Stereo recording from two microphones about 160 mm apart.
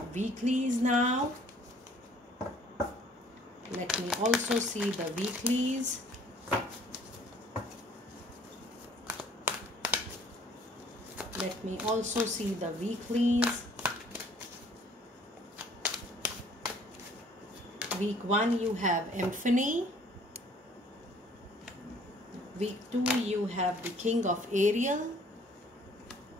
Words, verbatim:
weeklies now. Let me also see the weeklies. Let me also see the weeklies. Week one, you have Emphany. Week two, you have the King of Ariel.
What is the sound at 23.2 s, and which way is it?
Speech, 45° right (ahead or behind).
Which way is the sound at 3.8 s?
5° right (ahead or behind).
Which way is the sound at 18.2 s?
50° right (ahead or behind).